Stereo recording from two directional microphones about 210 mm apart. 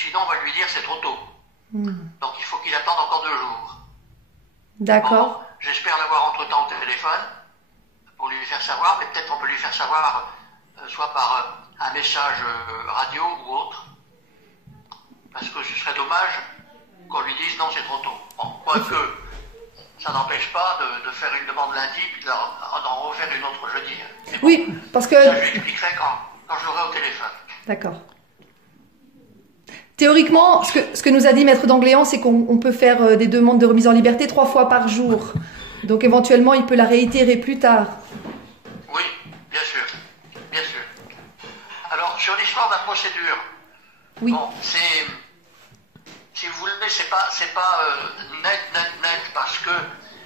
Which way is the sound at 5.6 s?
15° left (ahead or behind).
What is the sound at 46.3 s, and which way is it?
Speech, 15° left (ahead or behind).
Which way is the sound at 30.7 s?
45° right (ahead or behind).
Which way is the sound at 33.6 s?
45° right (ahead or behind).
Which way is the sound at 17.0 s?
15° left (ahead or behind).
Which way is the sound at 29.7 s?
45° right (ahead or behind).